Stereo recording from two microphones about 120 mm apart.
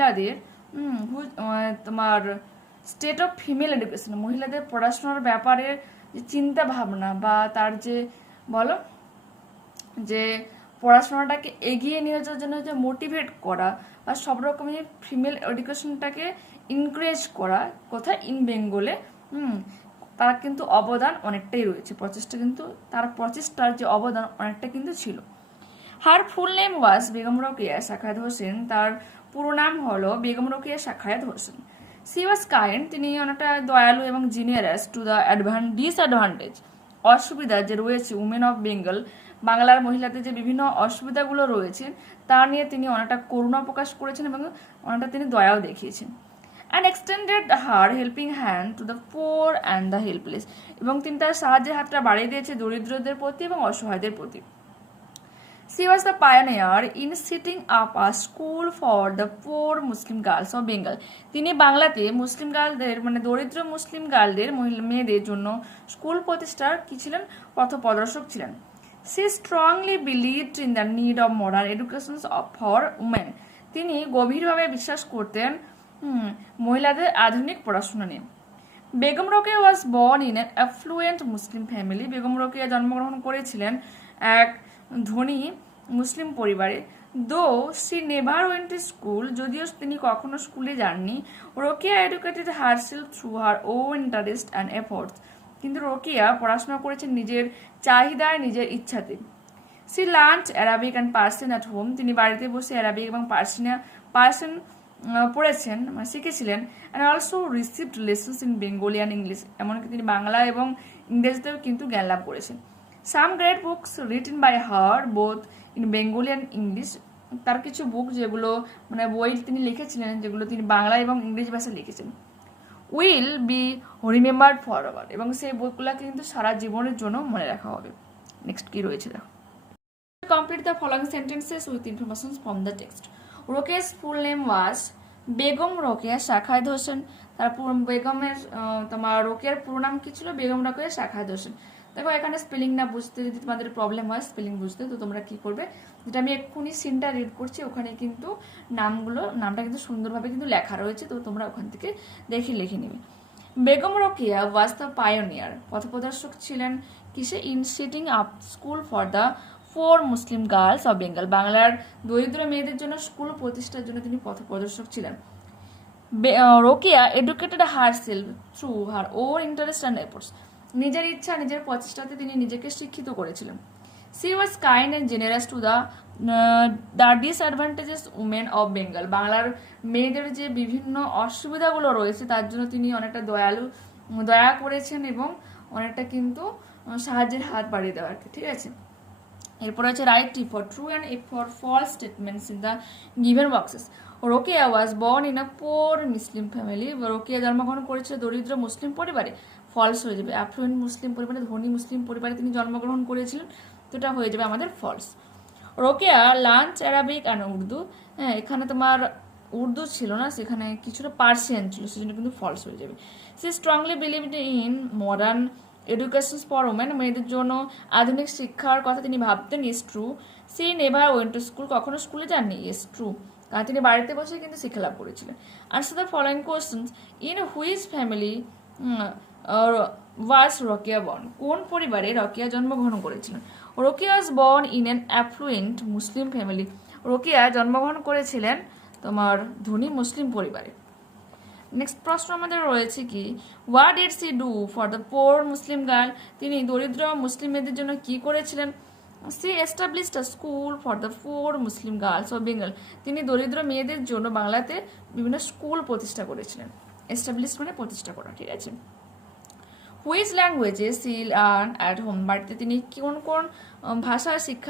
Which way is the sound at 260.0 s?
40° left (ahead or behind).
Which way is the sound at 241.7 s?
35° left (ahead or behind).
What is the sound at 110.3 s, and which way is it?
Speech, 20° left (ahead or behind).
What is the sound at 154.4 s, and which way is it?
A woman's voice, 35° left (ahead or behind).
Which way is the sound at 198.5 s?
40° left (ahead or behind).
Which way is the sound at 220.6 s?
40° left (ahead or behind).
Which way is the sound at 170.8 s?
30° left (ahead or behind).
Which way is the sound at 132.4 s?
40° left (ahead or behind).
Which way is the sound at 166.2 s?
40° left (ahead or behind).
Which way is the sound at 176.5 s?
45° left (ahead or behind).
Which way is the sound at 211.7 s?
50° left (ahead or behind).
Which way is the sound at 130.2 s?
40° left (ahead or behind).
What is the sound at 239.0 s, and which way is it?
A woman's voice, 30° left (ahead or behind).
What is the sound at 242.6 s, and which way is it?
A woman's voice, 40° left (ahead or behind).